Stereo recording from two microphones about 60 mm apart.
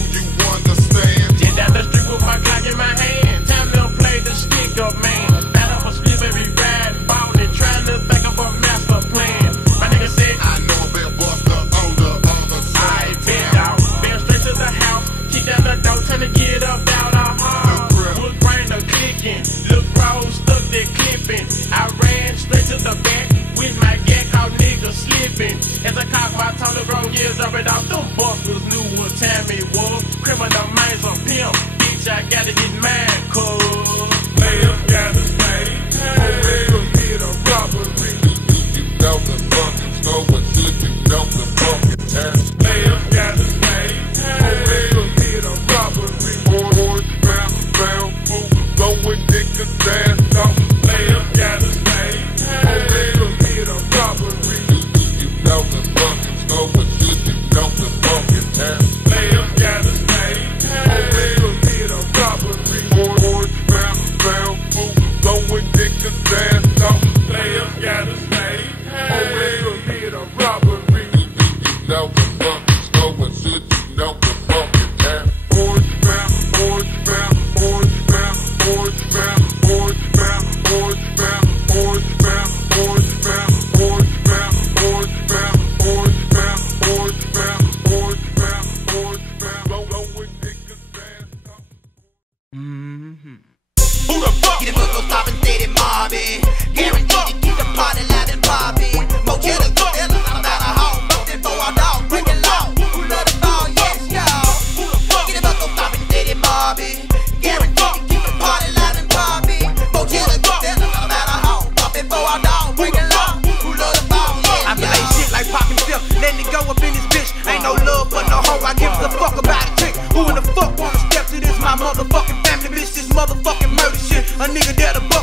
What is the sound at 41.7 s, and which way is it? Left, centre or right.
Music, right.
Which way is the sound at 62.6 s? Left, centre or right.
Right.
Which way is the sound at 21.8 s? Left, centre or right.
Right.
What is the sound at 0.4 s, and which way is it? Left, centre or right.
Music, right.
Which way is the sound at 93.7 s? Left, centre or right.
Centre.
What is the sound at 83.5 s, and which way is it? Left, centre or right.
Music, right.